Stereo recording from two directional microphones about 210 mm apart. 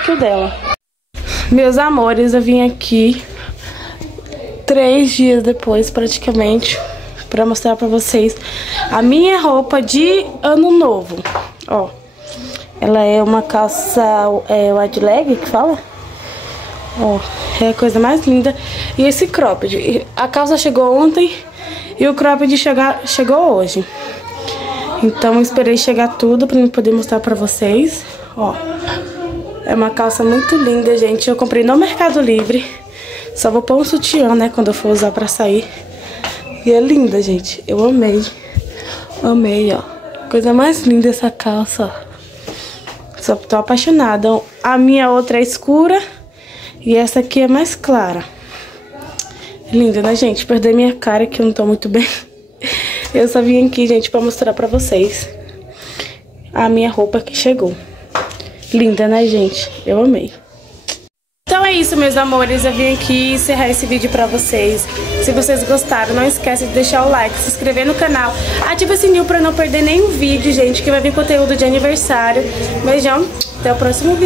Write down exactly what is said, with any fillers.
dela. Meus amores, eu vim aqui três dias depois, praticamente, pra mostrar pra vocês a minha roupa de ano novo. Ó, ela é uma calça é, wide leg, que fala? Ó, é a coisa mais linda. E esse cropped, a calça chegou ontem e o cropped chegar, chegou hoje. Então eu esperei chegar tudo pra eu poder mostrar pra vocês. Ó, é uma calça muito linda, gente. Eu comprei no Mercado Livre. Só vou pôr um sutiã, né, quando eu for usar pra sair. E é linda, gente. Eu amei. Amei, ó. Coisa mais linda essa calça, ó. Só tô apaixonada. A minha outra é escura e essa aqui é mais clara. Linda, né, gente? Perder minha cara que eu não tô muito bem. Eu só vim aqui, gente, pra mostrar pra vocês a minha roupa que chegou. Linda, né, gente? Eu amei. Então é isso, meus amores. Eu vim aqui encerrar esse vídeo pra vocês. Se vocês gostaram, não esquece de deixar o like, se inscrever no canal, ativa o sininho pra não perder nenhum vídeo, gente, que vai vir conteúdo de aniversário. Beijão, até o próximo vídeo.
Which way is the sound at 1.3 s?
Centre (ahead or behind).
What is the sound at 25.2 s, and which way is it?
A child's voice, centre (ahead or behind).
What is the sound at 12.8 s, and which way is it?
Speech, 5° left (ahead or behind).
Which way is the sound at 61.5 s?
Centre (ahead or behind).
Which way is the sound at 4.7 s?
5° left (ahead or behind).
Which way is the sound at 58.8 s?
5° right (ahead or behind).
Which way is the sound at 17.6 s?
5° right (ahead or behind).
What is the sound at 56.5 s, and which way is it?
A woman's voice, 5° right (ahead or behind).